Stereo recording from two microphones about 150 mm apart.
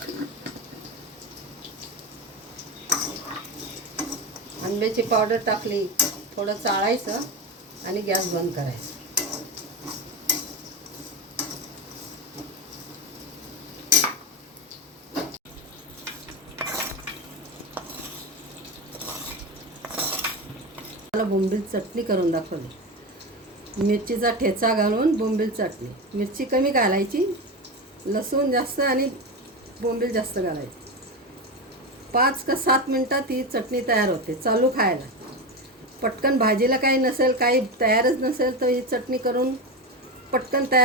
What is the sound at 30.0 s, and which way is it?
Speech, 75° right (ahead or behind).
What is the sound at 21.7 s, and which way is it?
Speech, 75° right (ahead or behind).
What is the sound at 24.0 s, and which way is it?
Speech, 75° right (ahead or behind).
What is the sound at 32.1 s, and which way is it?
Speech, 85° right.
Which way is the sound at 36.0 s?
85° right.